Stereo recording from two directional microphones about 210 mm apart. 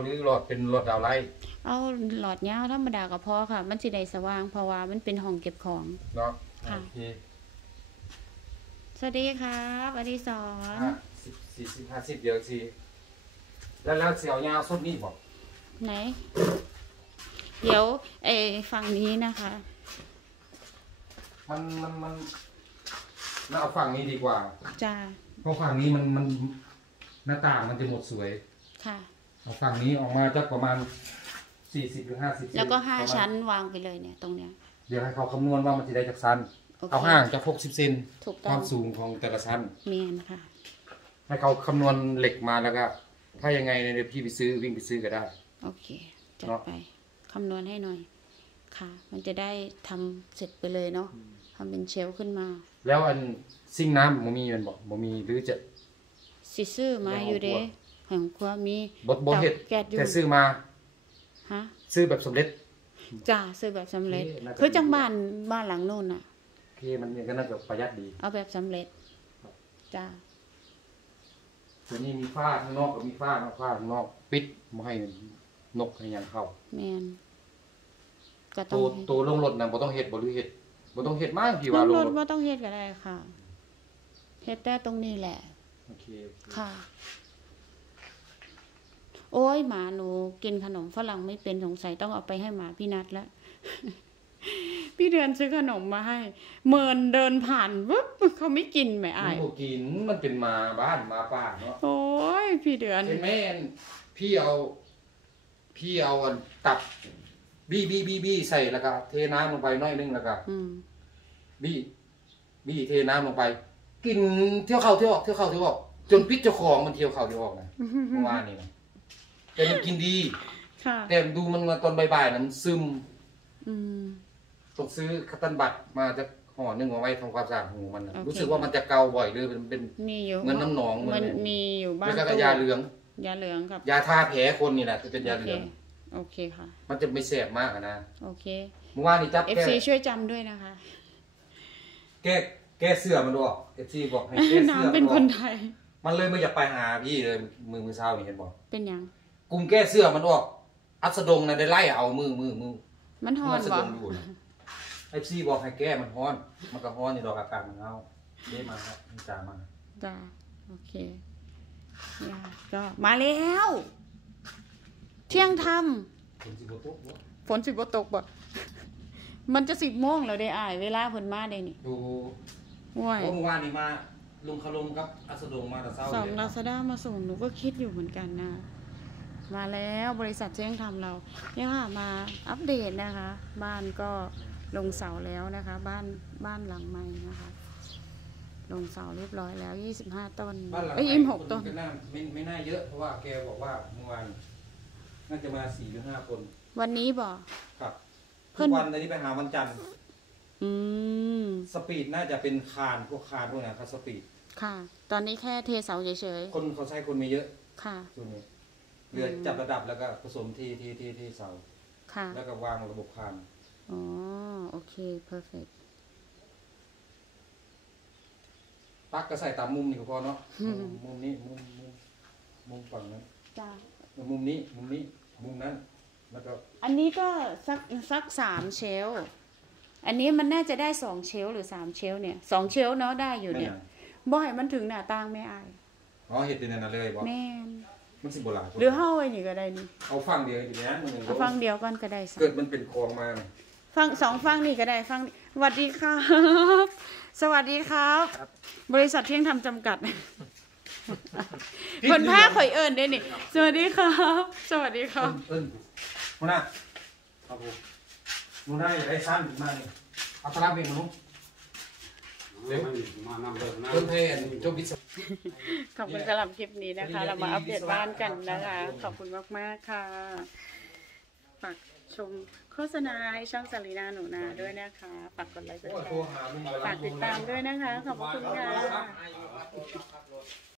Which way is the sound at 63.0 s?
30° right (ahead or behind).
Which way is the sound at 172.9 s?
20° right (ahead or behind).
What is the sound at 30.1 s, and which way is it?
Speech, 35° left (ahead or behind).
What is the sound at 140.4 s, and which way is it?
A woman's voice, 30° right (ahead or behind).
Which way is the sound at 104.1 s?
55° right (ahead or behind).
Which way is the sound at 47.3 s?
30° right (ahead or behind).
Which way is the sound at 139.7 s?
30° right (ahead or behind).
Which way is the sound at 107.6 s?
15° right (ahead or behind).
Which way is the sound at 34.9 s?
5° left (ahead or behind).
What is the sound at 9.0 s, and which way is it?
Speech, 35° right (ahead or behind).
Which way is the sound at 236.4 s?
50° right (ahead or behind).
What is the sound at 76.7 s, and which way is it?
A woman's voice, 20° right (ahead or behind).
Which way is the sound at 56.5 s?
25° right (ahead or behind).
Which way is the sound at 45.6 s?
30° right (ahead or behind).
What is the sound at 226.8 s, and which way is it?
A woman's voice, 30° right (ahead or behind).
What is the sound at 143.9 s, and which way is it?
A woman's voice, 25° right (ahead or behind).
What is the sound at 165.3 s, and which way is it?
A woman's voice, 15° right (ahead or behind).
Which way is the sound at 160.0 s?
15° right (ahead or behind).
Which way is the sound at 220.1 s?
15° right (ahead or behind).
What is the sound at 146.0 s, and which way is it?
Speech, centre (ahead or behind).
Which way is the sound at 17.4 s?
30° right (ahead or behind).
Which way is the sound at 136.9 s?
Centre (ahead or behind).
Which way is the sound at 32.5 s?
35° right (ahead or behind).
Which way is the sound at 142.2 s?
Centre (ahead or behind).